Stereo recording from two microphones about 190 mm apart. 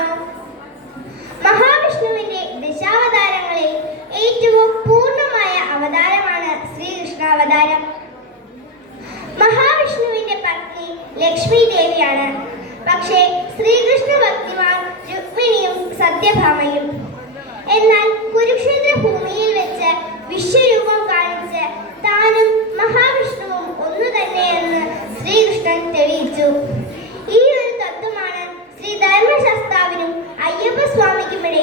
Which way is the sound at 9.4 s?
55° right (ahead or behind).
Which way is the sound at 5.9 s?
55° right (ahead or behind).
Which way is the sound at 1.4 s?
60° right (ahead or behind).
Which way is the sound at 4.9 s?
60° right (ahead or behind).